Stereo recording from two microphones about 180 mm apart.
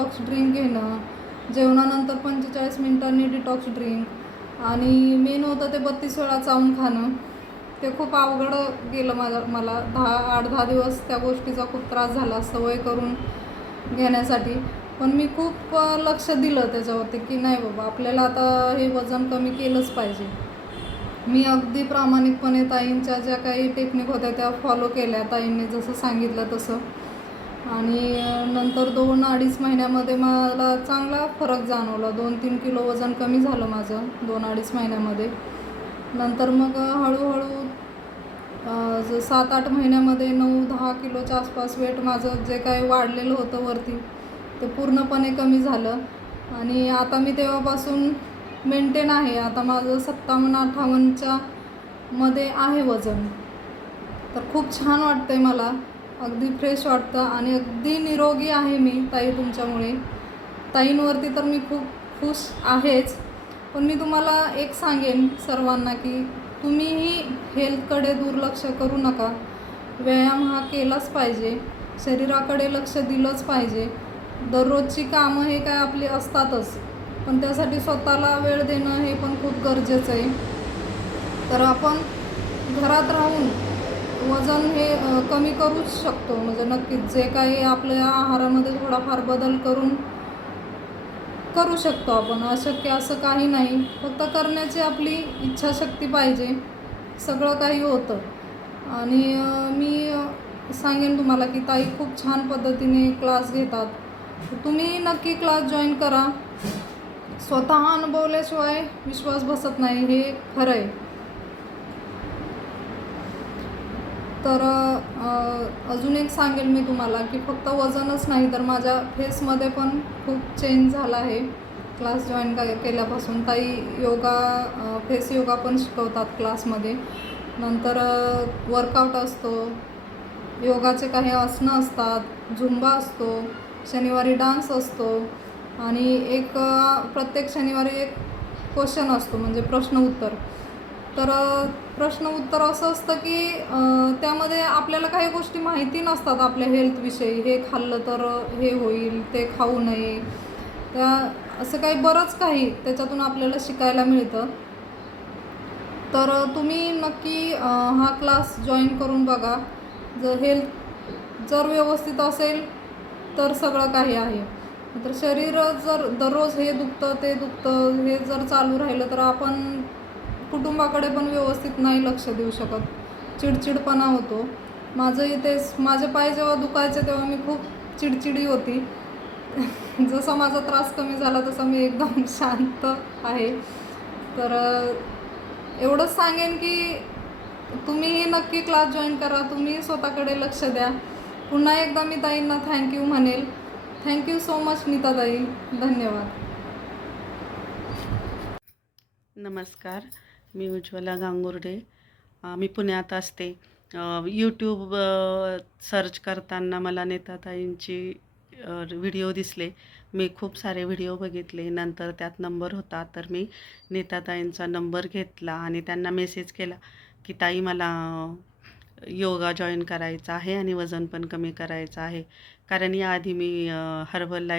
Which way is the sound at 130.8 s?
20° right (ahead or behind).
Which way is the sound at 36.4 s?
20° right (ahead or behind).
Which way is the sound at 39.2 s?
20° right (ahead or behind).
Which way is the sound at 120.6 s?
20° right (ahead or behind).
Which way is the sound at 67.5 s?
20° right (ahead or behind).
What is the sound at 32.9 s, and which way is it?
A woman's voice, 20° right (ahead or behind).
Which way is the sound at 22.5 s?
20° right (ahead or behind).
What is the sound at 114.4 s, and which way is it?
Speech, 20° right (ahead or behind).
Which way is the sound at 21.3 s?
20° right (ahead or behind).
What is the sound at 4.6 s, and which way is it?
A woman's voice, 20° right (ahead or behind).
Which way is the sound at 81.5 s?
20° right (ahead or behind).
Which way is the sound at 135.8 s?
20° right (ahead or behind).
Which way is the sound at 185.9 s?
20° right (ahead or behind).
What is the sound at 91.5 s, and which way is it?
A woman's voice, 20° right (ahead or behind).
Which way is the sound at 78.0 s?
20° right (ahead or behind).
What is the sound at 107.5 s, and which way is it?
A woman's voice, 20° right (ahead or behind).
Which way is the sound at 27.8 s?
20° right (ahead or behind).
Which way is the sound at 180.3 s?
20° right (ahead or behind).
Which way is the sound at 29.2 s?
20° right (ahead or behind).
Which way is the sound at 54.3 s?
20° right (ahead or behind).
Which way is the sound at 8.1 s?
20° right (ahead or behind).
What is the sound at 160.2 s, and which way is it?
Speech, 20° right (ahead or behind).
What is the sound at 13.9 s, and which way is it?
A woman's voice, 20° right (ahead or behind).